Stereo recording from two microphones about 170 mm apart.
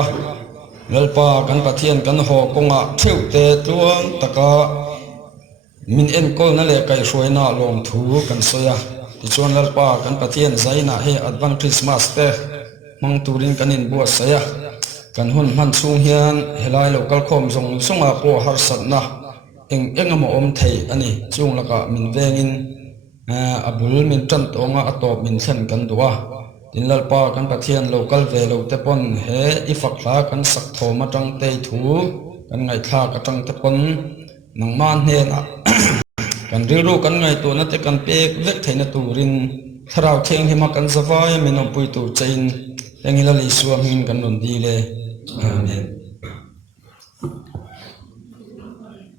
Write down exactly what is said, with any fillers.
ngalpa kan pathian kan ho konga theute tuang taka min en kol na le kai hroina lom thu kan soya ti chuan lalpa kan pathian zaina he advan Christmas te mang turin kan in bua saya kan hun man chung hian helai local khom zong songa po har satna eng engama om thei ani chung laka min vengin abul min tan tonga atop min thlen kan duwa tin lalpa kan pathian local ve lo te pon he ifakla kan sak thoma tang te thu kan ngai thla ka tang te pon nang man he na kan riru kan ngai to na te kan pek vek theina turin tharau theng hema kan zawai menom pui tu chain engila li suam hin kan non di le amen.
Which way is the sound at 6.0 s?
40° right (ahead or behind).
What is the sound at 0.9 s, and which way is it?
A man's voice, 40° right (ahead or behind).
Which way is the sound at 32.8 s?
40° right (ahead or behind).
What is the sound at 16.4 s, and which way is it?
A man's voice, 40° right (ahead or behind).